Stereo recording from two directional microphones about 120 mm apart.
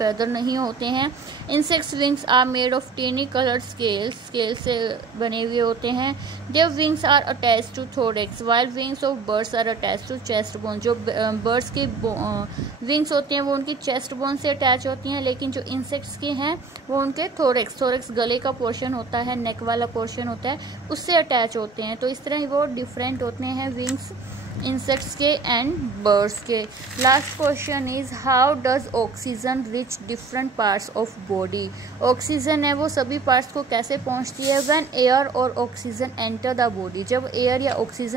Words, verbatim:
पैदा नहीं होते हैं। Insects wings are made of Teni coloured scales, scale से बने हुए होते हैं। Their wings are attached to thorax while wings of birds are attached to chest bone. जो बर्ड्स के विंग्स होते हैं वो उनकी चेस्ट बोन से अटैच होती हैं, लेकिन जो इंसेक्ट्स के हैं वो उनके थोरेक्स, थोरेक्स गले का पोर्शन होता है, नेक वाला पोर्शन होता है, उससे अटैच होते हैं। तो इस तरह वो डिफरेंट होते हैं विंग्स इंसेक्ट्स के एंड बर्ड्स के। Last question is how does oxygen reach different parts of body. Oxygen है वो सभी पार्ट्स को कैसे पहुंचती है। व्हेन एयर और ऑक्सीजन एंटर द बॉडी, जब एयर या ऑक्सीजन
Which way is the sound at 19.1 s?
35° right (ahead or behind).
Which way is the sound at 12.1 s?
25° right (ahead or behind).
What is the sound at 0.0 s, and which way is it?
A woman's voice, 35° right (ahead or behind).